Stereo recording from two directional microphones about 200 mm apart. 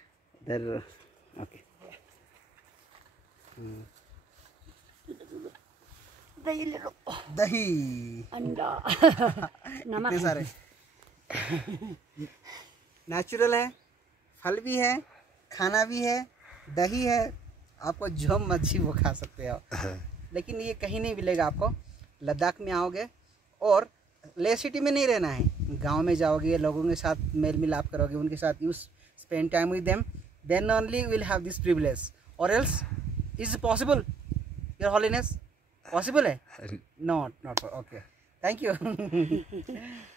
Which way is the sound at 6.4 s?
15° right (ahead or behind).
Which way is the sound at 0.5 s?
25° left (ahead or behind).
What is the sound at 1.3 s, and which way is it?
Dog, 30° left (ahead or behind).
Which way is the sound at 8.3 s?
30° right (ahead or behind).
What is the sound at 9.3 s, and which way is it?
Speech, 10° left (ahead or behind).